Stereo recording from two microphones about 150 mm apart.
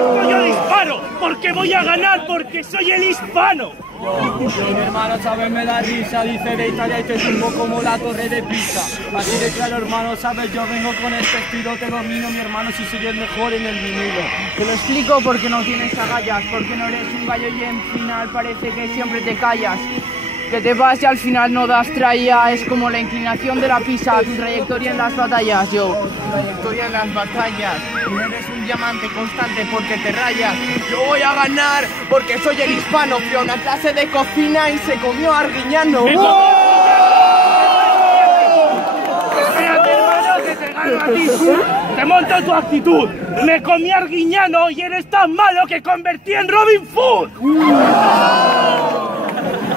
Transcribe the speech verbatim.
Yo disparo, porque voy a ganar, porque soy el hispano. Yo, mi hermano, sabes, me da risa, dice de Italia y te tumbo como la torre de Pisa. Así de claro, hermano, sabes, yo vengo con este estilo, te domino, mi hermano, si soy el mejor en el vinilo. Te lo explico porque no tienes agallas, porque no eres un gallo y en final parece que siempre te callas. Que te vas y al final no das traía, es como la inclinación de la Pisa, tu trayectoria en las batallas, yo. Tu trayectoria en las batallas, no eres un diamante constante porque te rayas. Yo voy a ganar porque soy el hispano, fui a una clase de cocina y se comió a Arguiñano. Espérate, hermano, que te gano a ti. Te monto tu actitud. Me comí a Arguiñano y eres tan malo que convertí en Robin Hood.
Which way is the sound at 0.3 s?
5° left (ahead or behind).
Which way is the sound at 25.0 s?
15° left (ahead or behind).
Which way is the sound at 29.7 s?
5° right (ahead or behind).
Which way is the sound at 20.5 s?
15° left (ahead or behind).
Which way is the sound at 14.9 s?
35° right (ahead or behind).